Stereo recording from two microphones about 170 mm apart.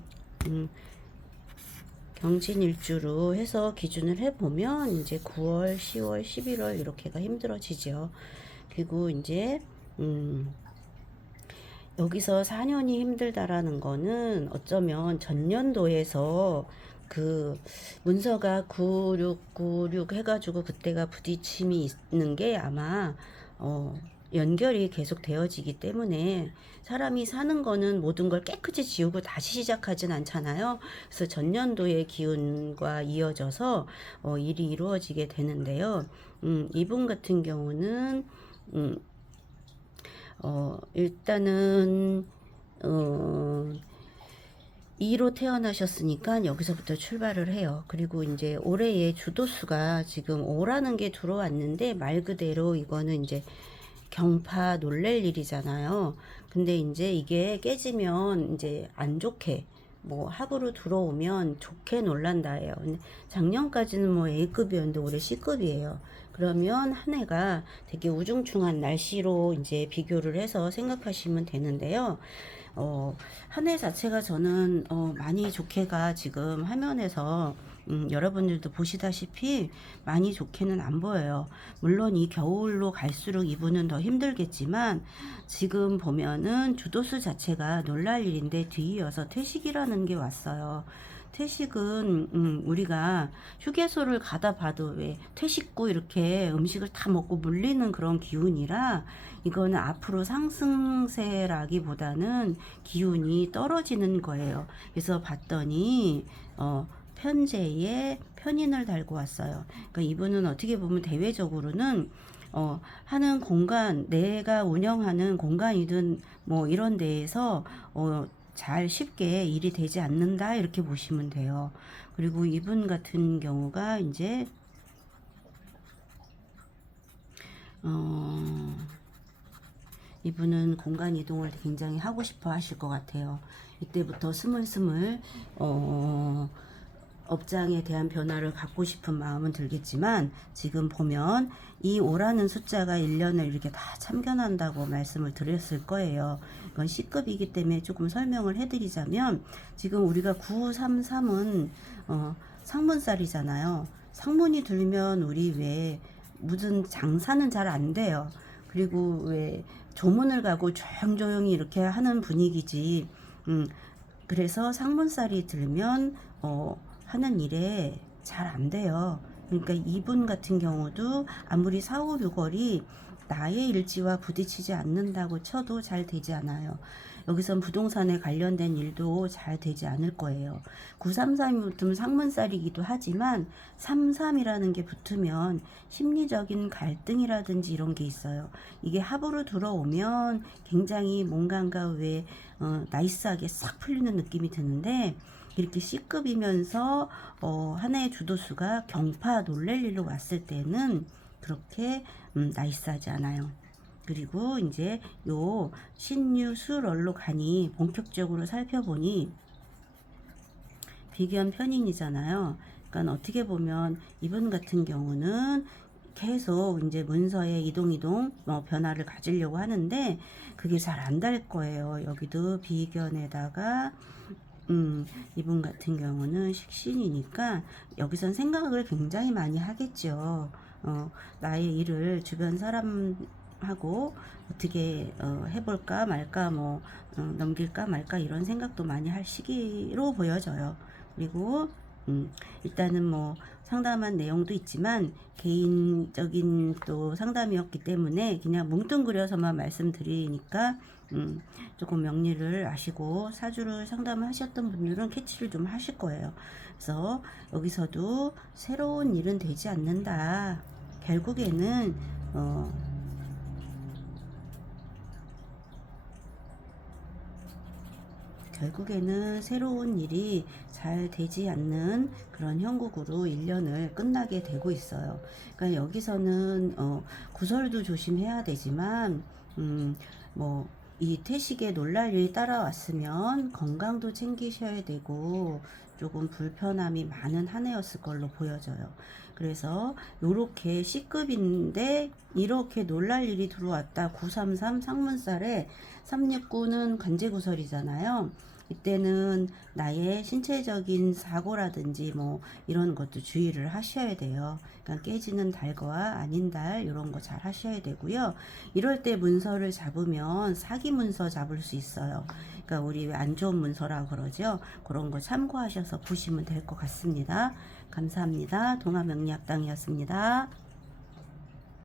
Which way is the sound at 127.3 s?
10° right (ahead or behind).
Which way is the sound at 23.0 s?
5° right (ahead or behind).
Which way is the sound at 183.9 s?
15° right (ahead or behind).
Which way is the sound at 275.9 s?
20° right (ahead or behind).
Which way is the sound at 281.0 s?
15° right (ahead or behind).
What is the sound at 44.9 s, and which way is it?
Speech, 5° right (ahead or behind).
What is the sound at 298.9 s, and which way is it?
Speech, 15° right (ahead or behind).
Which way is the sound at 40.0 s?
5° right (ahead or behind).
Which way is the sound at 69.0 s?
10° right (ahead or behind).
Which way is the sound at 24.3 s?
5° right (ahead or behind).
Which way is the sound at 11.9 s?
5° right (ahead or behind).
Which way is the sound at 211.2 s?
10° right (ahead or behind).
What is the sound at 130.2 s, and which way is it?
Speech, 5° right (ahead or behind).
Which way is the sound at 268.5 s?
20° right (ahead or behind).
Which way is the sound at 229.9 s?
20° right (ahead or behind).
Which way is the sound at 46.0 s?
Centre (ahead or behind).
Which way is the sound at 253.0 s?
15° right (ahead or behind).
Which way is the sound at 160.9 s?
20° right (ahead or behind).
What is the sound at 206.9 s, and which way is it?
Speech, 10° right (ahead or behind).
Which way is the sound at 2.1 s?
Centre (ahead or behind).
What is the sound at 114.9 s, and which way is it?
Speech, 5° right (ahead or behind).